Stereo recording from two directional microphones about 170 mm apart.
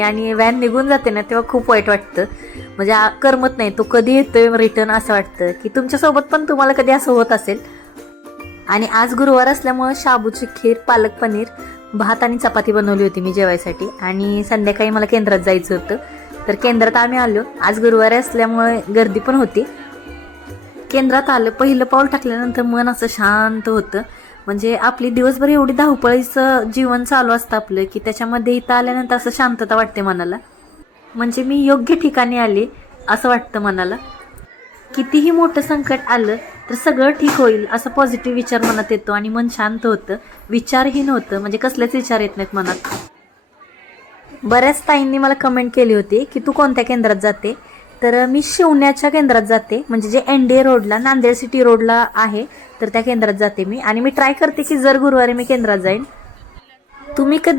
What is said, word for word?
आणि व्हॅन निघून जाते ना तेव्हा खूप वाईट वाटतं, म्हणजे करमत नाही, तो कधी येतोय रिटर्न असं वाटतं. की तुमच्यासोबत पण तुम्हाला कधी असं होत असेल. आणि आज गुरुवार असल्यामुळं शाबूची खीर, पालक पनीर, भात आणि चपाती बनवली होती मी जेवायसाठी. आणि संध्याकाळी मला केंद्रात जायचं होतं, तर केंद्रात आम्ही आलो. आज गुरुवारी असल्यामुळे गर्दी पण होती. केंद्रात आलं, पहिलं पाऊल टाकल्यानंतर मन असं शांत होतं. म्हणजे आपली दिवसभर एवढी धावपळीचं जीवन चालू असतं आपलं, की त्याच्यामध्ये इथं आल्यानंतर असं शांतता वाटते मनाला. म्हणजे मी योग्य ठिकाणी आले असं वाटतं मनाला. कितीही मोठं संकट आलं तर सगळं ठीक होईल असं पॉझिटिव्ह विचार मनात येतो आणि मन शांत होतं, विचारहीन होतं, म्हणजे कसलेच विचार येत नाहीत मनात. बऱ्याच ताईंनी मला कमेंट केली होती की तू कोणत्या केंद्रात जाते, तर मी शिवण्याच्या केंद्रात जाते, म्हणजे जे एन डी ए रोडला, नांदेड सिटी रोडला आहे, तर त्या केंद्रात जाते मी. आणि मी ट्राय करते की जर गुरुवारी मी केंद्रात जाईन. तुम्ही कधी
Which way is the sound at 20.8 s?
15° left (ahead or behind).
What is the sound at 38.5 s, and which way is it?
A woman's voice, 10° left (ahead or behind).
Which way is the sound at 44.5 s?
15° left (ahead or behind).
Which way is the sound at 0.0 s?
15° left (ahead or behind).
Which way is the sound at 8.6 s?
20° left (ahead or behind).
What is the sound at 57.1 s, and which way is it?
A woman's voice, 20° left (ahead or behind).